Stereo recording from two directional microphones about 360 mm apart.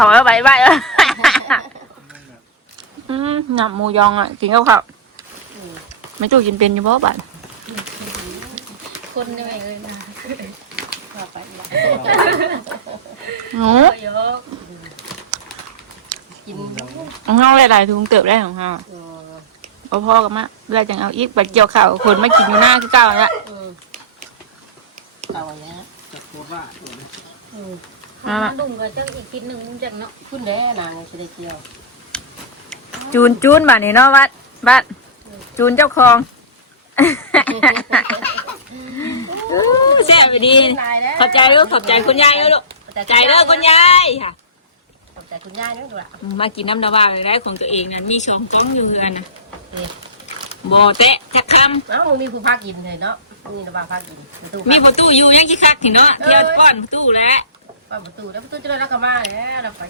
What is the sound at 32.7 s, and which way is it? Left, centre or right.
Speech, centre.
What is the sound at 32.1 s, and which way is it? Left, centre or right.
Tick-tock, centre.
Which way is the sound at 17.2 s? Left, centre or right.
Right.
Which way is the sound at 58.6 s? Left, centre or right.
Right.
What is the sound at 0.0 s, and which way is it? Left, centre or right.
Speech, centre.